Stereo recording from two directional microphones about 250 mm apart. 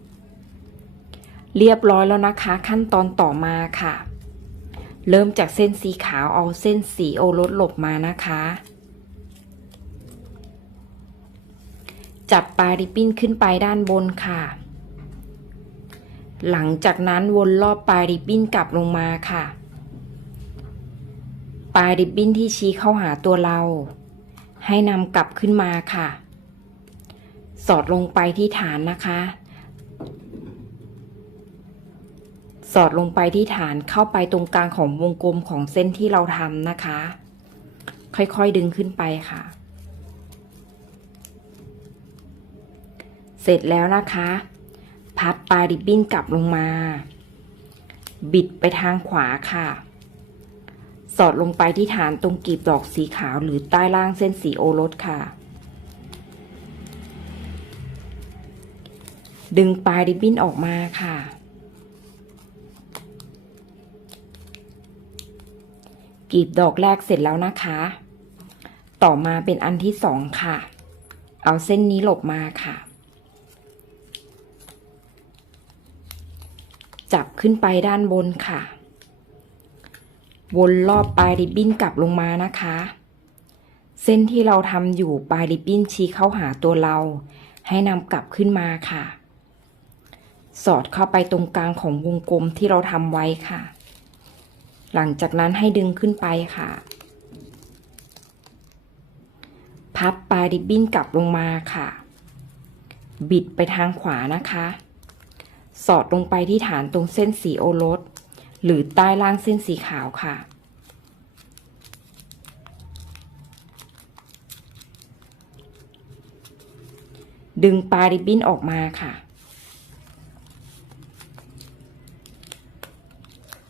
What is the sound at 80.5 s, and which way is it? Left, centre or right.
Speech, right.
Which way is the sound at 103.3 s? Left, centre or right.
Right.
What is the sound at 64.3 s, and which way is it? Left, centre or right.
Squish, centre.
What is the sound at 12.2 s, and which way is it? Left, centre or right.
A woman's voice, right.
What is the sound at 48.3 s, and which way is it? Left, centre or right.
A woman's voice, right.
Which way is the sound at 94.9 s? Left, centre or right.
Right.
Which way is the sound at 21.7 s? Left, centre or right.
Right.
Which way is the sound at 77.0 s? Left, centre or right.
Right.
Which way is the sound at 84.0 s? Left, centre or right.
Right.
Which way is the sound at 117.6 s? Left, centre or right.
Right.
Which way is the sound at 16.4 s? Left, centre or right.
Right.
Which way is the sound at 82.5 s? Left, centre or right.
Right.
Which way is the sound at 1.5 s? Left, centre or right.
Right.